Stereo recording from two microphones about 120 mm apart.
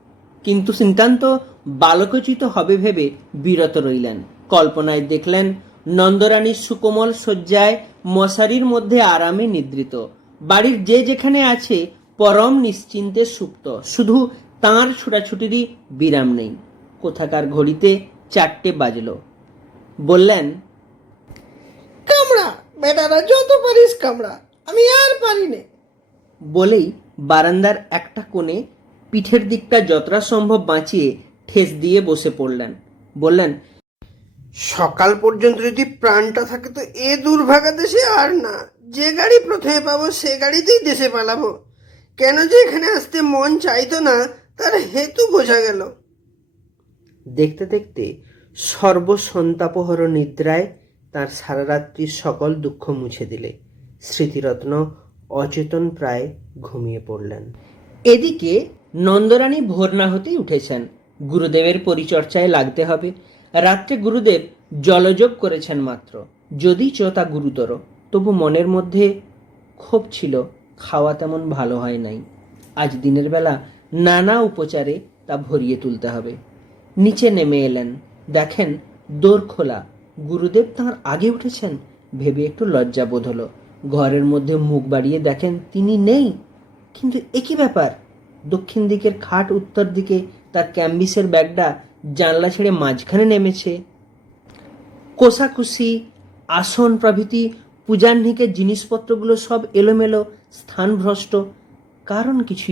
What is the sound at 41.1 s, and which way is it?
Speech, 25° right (ahead or behind).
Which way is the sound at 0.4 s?
30° right (ahead or behind).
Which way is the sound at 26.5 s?
35° right (ahead or behind).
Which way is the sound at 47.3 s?
25° right (ahead or behind).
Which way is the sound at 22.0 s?
50° right (ahead or behind).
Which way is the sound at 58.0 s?
40° right (ahead or behind).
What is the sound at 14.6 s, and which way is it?
Speech, 40° right (ahead or behind).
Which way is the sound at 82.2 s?
40° right (ahead or behind).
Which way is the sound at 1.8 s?
40° right (ahead or behind).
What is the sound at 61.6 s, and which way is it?
Speech, 45° right (ahead or behind).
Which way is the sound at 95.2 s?
35° right (ahead or behind).